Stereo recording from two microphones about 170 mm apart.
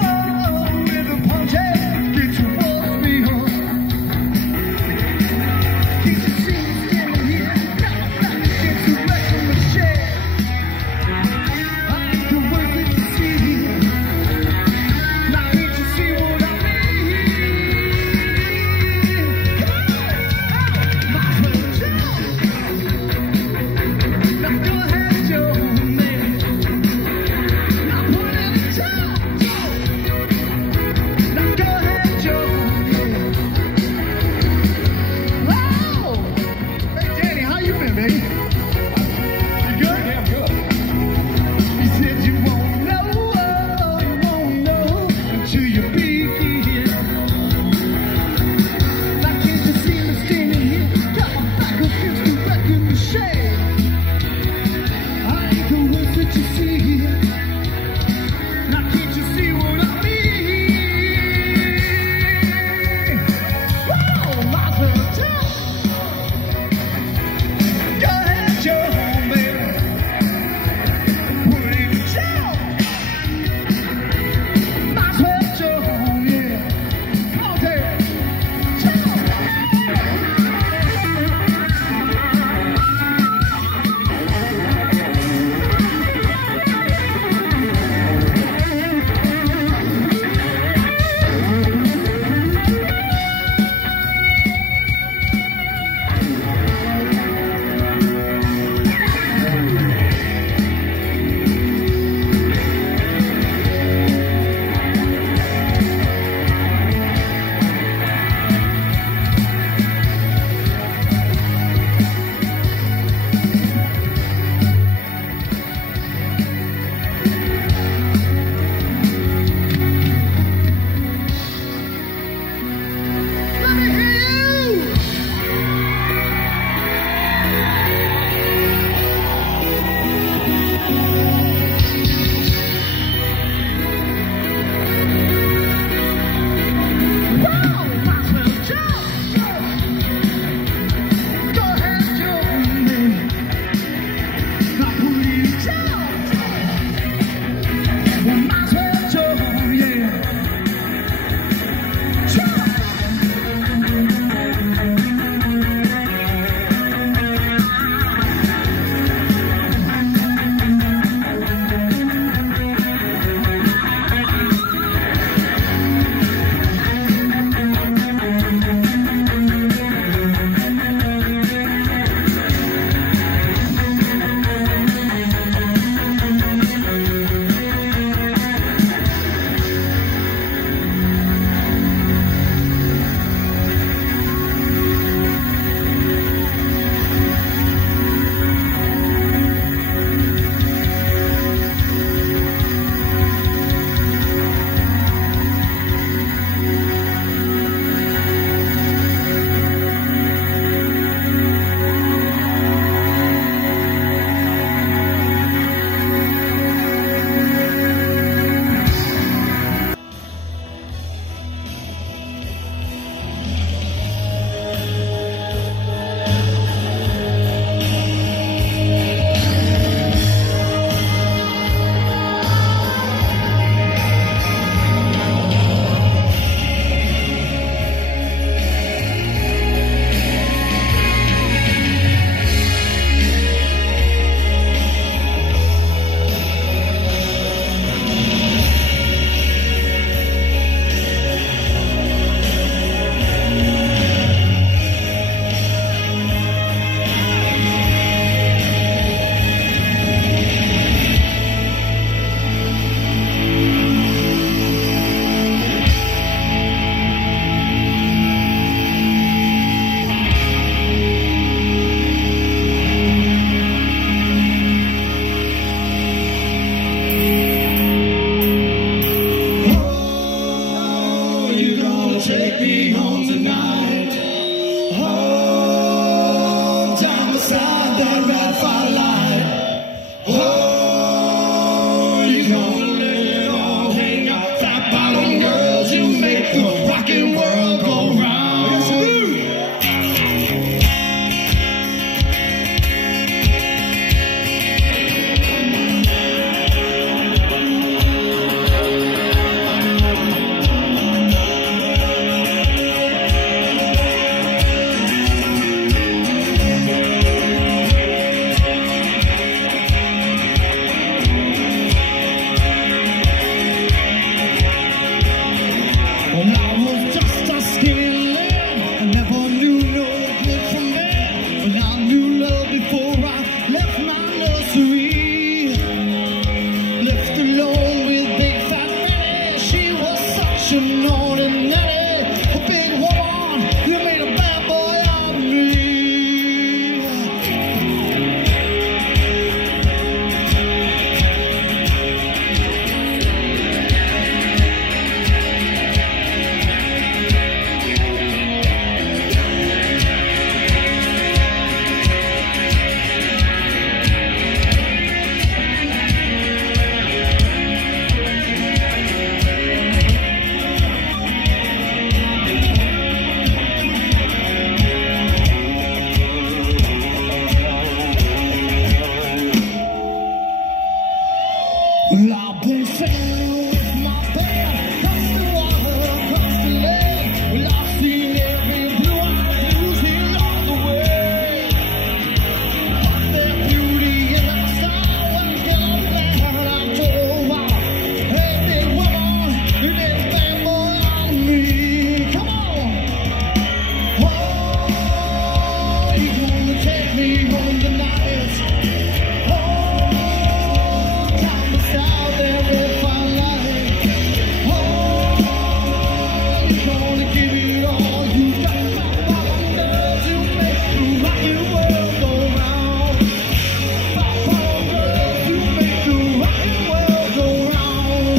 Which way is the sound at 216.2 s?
40° right (ahead or behind).